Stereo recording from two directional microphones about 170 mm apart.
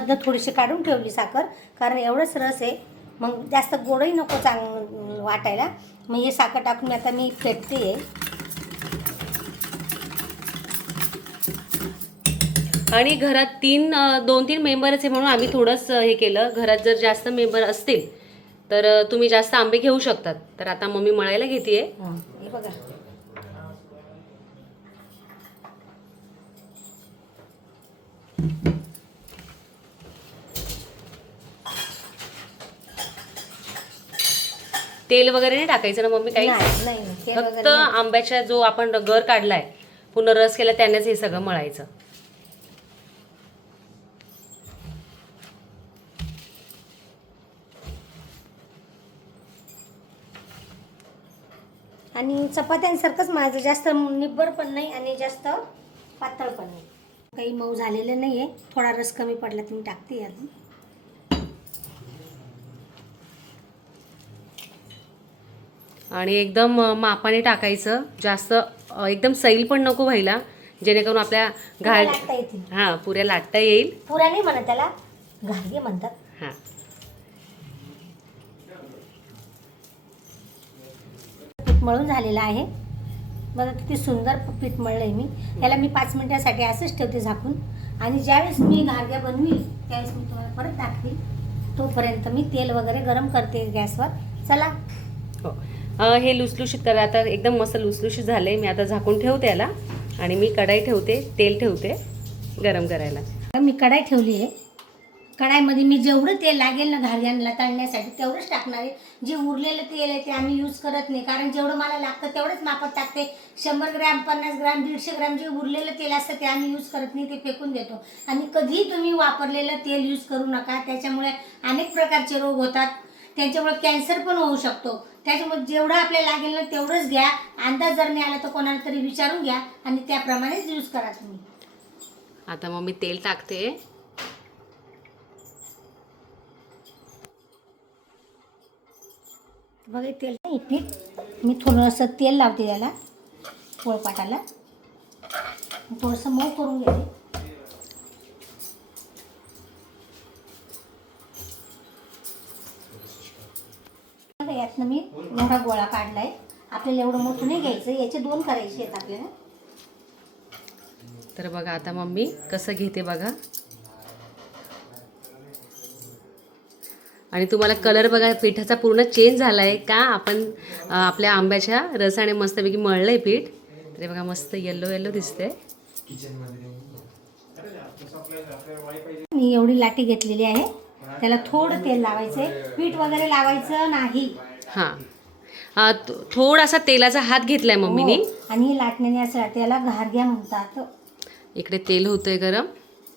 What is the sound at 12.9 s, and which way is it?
A woman's voice, 10° right (ahead or behind).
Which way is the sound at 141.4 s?
50° right (ahead or behind).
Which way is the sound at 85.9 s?
30° right (ahead or behind).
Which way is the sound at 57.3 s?
60° right (ahead or behind).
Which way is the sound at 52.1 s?
20° left (ahead or behind).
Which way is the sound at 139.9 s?
90° right.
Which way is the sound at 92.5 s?
30° right (ahead or behind).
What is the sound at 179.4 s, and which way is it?
Speech, 50° right (ahead or behind).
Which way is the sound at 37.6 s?
5° right (ahead or behind).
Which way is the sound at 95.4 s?
5° right (ahead or behind).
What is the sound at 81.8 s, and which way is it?
A woman's voice, 25° right (ahead or behind).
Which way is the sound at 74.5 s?
30° right (ahead or behind).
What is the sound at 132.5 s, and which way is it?
A woman's voice, 5° right (ahead or behind).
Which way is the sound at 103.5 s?
70° right (ahead or behind).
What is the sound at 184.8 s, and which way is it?
A woman's voice, 20° right (ahead or behind).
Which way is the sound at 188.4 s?
30° right (ahead or behind).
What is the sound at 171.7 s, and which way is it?
A woman's voice, 15° right (ahead or behind).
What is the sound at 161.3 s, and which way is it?
Speech, 10° right (ahead or behind).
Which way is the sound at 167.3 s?
15° right (ahead or behind).